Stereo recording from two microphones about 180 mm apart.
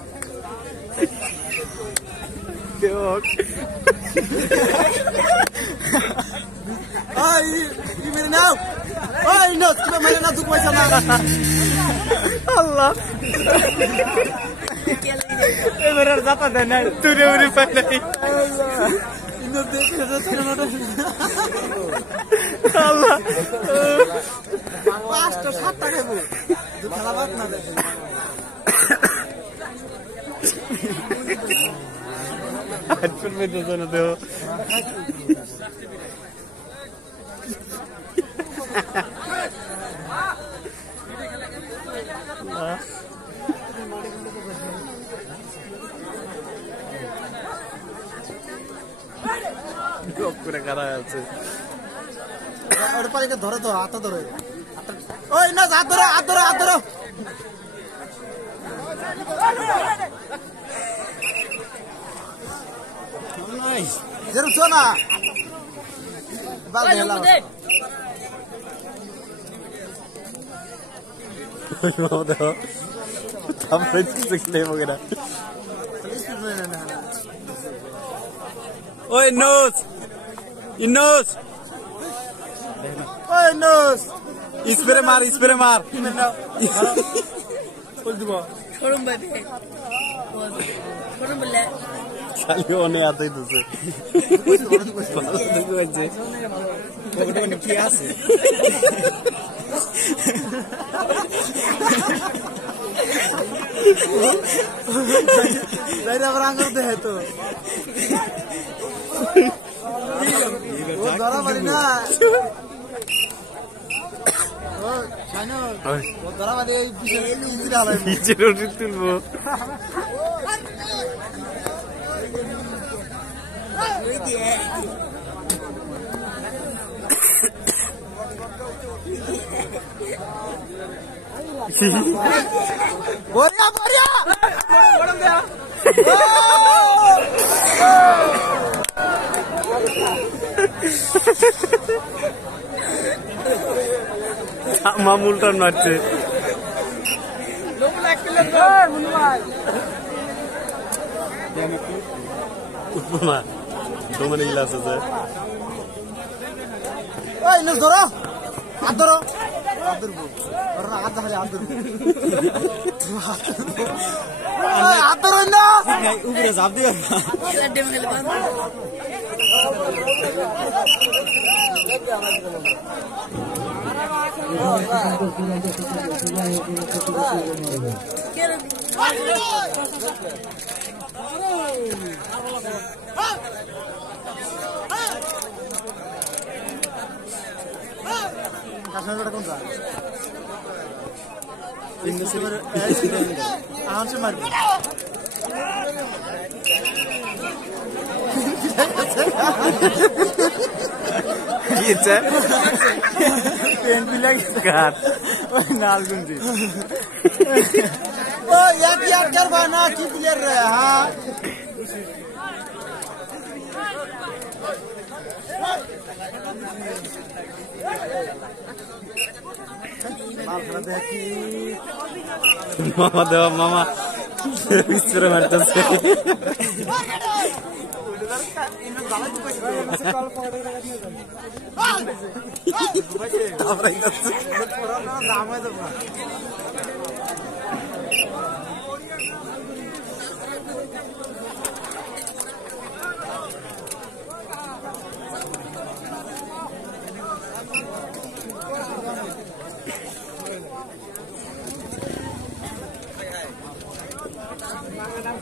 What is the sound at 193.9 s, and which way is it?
Speech, 15° right (ahead or behind).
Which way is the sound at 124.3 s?
80° left.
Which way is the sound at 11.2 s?
40° left (ahead or behind).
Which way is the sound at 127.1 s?
10° left (ahead or behind).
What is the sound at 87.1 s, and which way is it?
Speech, 30° left (ahead or behind).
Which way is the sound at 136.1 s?
35° left (ahead or behind).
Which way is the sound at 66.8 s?
90° left.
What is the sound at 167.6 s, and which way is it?
Speech, 85° left.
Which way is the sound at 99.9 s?
45° left (ahead or behind).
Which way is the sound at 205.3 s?
30° left (ahead or behind).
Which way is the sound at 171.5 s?
5° right (ahead or behind).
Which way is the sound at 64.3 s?
20° right (ahead or behind).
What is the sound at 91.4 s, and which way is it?
Speech, 80° left.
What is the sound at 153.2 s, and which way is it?
Speech, 25° left (ahead or behind).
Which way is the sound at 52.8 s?
20° right (ahead or behind).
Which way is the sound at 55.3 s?
20° right (ahead or behind).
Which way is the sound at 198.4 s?
20° right (ahead or behind).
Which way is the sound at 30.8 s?
10° left (ahead or behind).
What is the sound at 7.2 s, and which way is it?
A man's voice, 15° right (ahead or behind).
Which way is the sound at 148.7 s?
15° left (ahead or behind).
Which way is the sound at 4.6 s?
20° left (ahead or behind).